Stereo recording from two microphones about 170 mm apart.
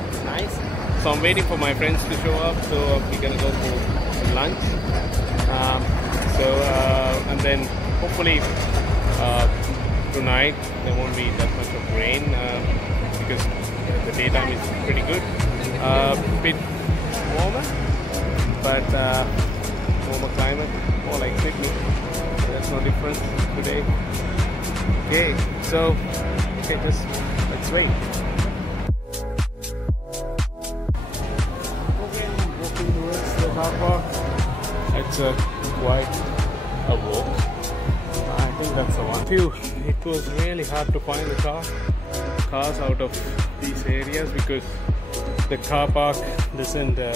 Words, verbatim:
It's nice. So I'm waiting for my friends to show up, so we're gonna go for some lunch. Um, so uh, and then hopefully uh, tonight there won't be that much of rain uh, because the daytime is pretty good. A uh, bit warmer, but uh, warmer climate, more like Sydney. There's no difference today. Okay, so okay, just let's wait. Okay, walking towards the car park. It's a quite a walk. I think that's the one. Phew, it was really hard to find the car cars out of these areas because the car park doesn't uh,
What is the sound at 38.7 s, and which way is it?
Speech, 25° left (ahead or behind).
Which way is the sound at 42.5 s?
10° left (ahead or behind).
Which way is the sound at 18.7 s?
15° left (ahead or behind).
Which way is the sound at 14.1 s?
10° left (ahead or behind).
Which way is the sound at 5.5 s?
15° left (ahead or behind).